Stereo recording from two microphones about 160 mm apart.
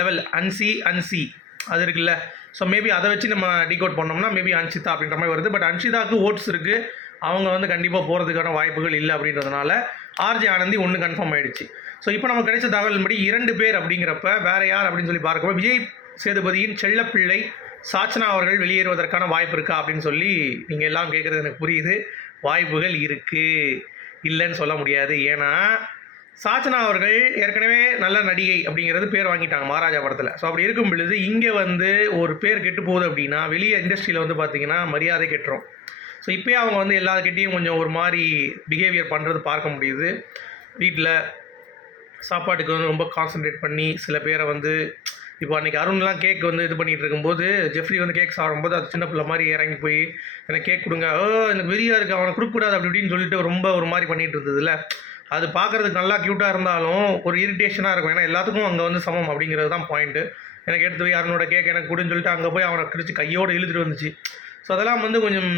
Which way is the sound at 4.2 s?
45° right (ahead or behind).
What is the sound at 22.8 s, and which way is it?
A man's voice, 40° right (ahead or behind).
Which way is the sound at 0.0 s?
40° right (ahead or behind).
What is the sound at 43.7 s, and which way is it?
A man's voice, 40° right (ahead or behind).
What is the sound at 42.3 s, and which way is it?
A man's voice, 40° right (ahead or behind).